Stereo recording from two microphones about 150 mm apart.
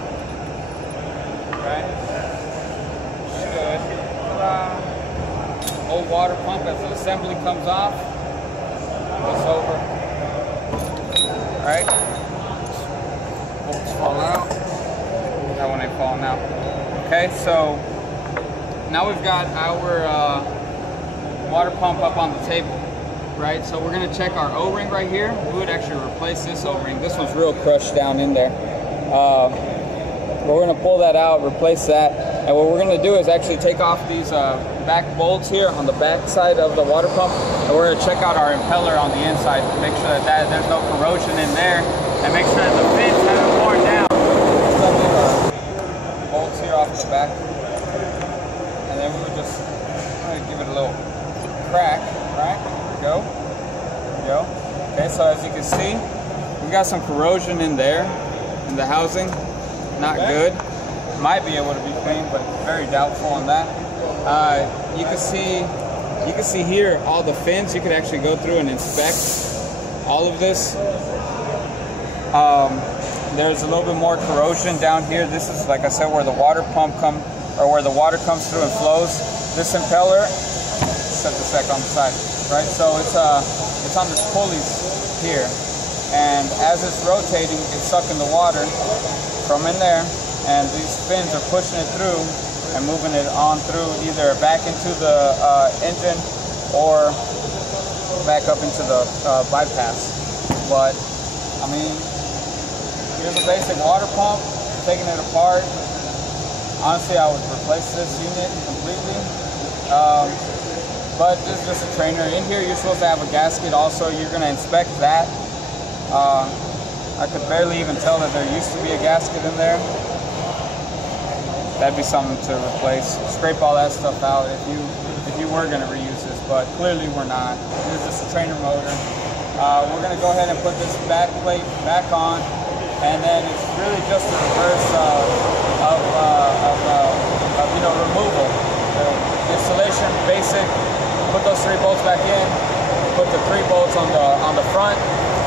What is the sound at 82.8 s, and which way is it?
Speech, 15° left (ahead or behind).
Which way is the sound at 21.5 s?
Centre (ahead or behind).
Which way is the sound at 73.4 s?
30° left (ahead or behind).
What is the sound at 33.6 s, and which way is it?
Speech, 35° left (ahead or behind).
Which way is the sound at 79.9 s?
20° left (ahead or behind).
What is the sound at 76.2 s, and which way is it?
Speech, 20° right (ahead or behind).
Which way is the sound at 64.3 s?
5° right (ahead or behind).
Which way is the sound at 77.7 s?
5° left (ahead or behind).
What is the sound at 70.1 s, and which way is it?
Speech, 55° left (ahead or behind).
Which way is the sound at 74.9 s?
15° right (ahead or behind).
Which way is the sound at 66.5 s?
60° left (ahead or behind).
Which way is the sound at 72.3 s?
10° left (ahead or behind).